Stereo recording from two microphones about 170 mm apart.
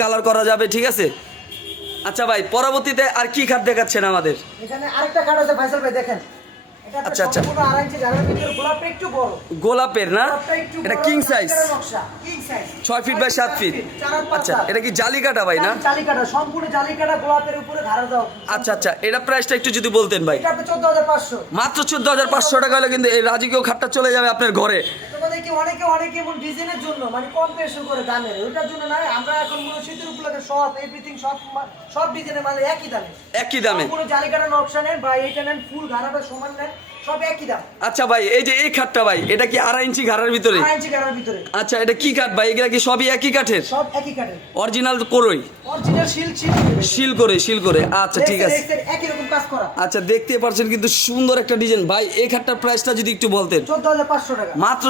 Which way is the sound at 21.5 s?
Centre (ahead or behind).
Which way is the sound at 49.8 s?
15° left (ahead or behind).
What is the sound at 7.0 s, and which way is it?
A man's voice, 5° right (ahead or behind).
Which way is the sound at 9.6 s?
5° right (ahead or behind).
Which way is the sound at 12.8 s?
25° right (ahead or behind).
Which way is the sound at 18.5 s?
10° right (ahead or behind).